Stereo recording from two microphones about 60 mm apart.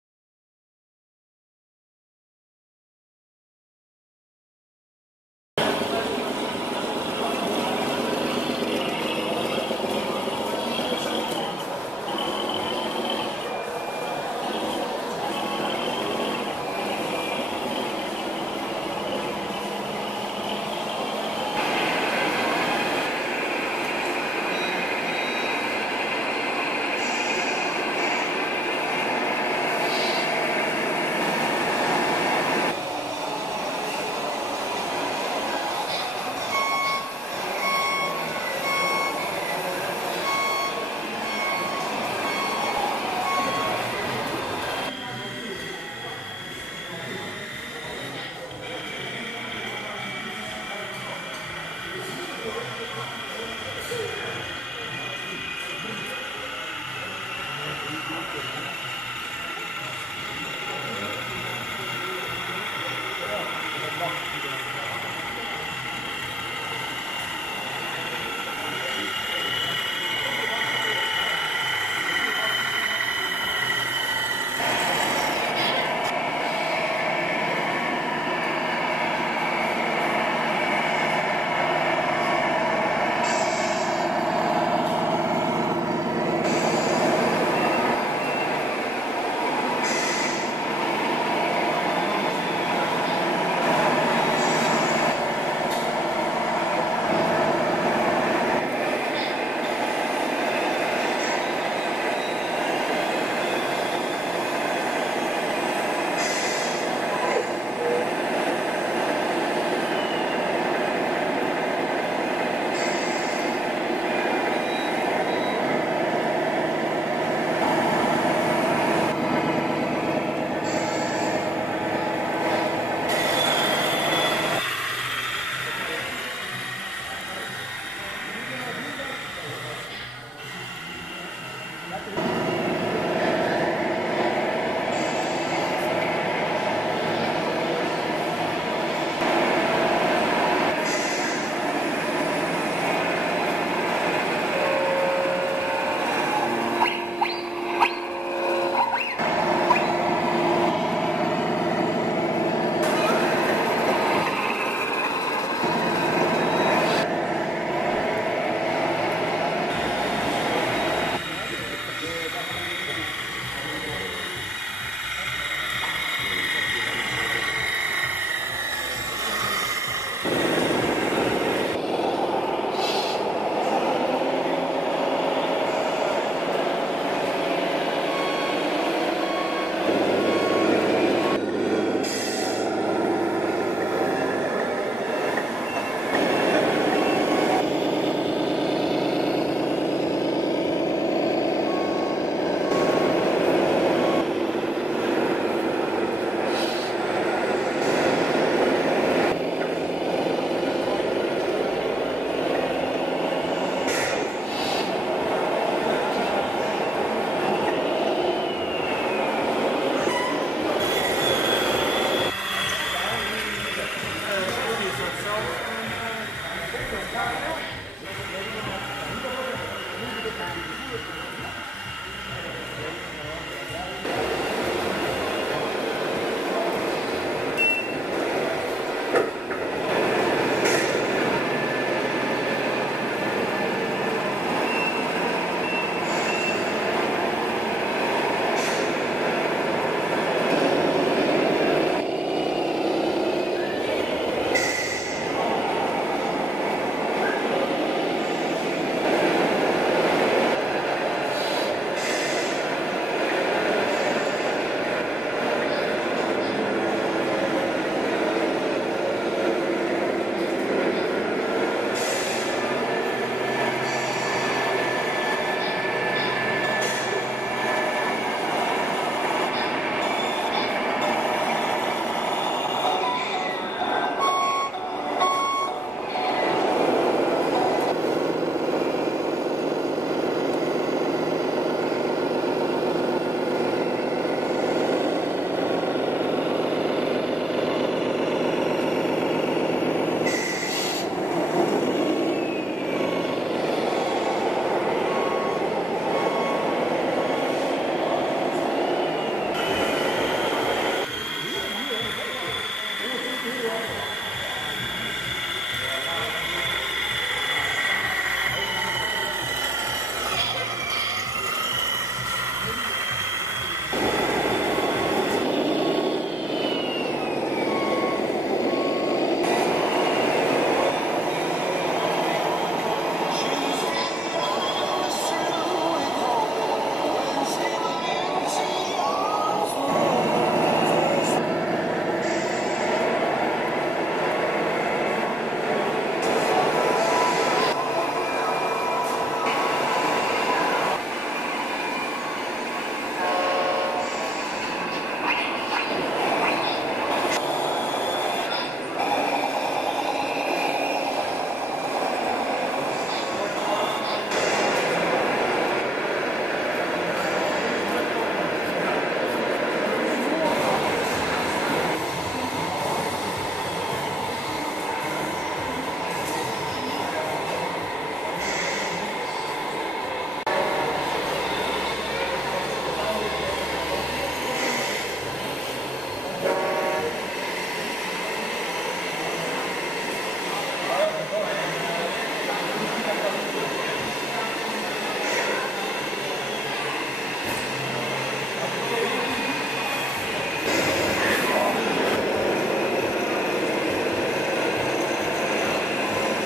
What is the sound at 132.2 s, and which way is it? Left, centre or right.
Vehicle, right.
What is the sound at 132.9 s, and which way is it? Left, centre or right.
Vehicle, centre.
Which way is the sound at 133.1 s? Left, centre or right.
Centre.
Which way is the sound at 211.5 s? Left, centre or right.
Right.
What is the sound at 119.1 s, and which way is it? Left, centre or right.
Vehicle, centre.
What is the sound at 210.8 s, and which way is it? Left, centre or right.
Train, right.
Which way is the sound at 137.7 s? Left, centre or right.
Centre.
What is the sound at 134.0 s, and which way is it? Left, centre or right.
Train, centre.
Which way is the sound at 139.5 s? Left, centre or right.
Centre.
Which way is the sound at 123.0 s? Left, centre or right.
Right.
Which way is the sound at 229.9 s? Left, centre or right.
Right.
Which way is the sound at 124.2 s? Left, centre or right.
Centre.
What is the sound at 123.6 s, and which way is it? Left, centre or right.
Vehicle, right.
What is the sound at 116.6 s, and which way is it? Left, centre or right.
Vehicle, right.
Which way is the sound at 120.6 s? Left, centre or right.
Right.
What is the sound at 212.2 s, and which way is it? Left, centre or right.
Vehicle, centre.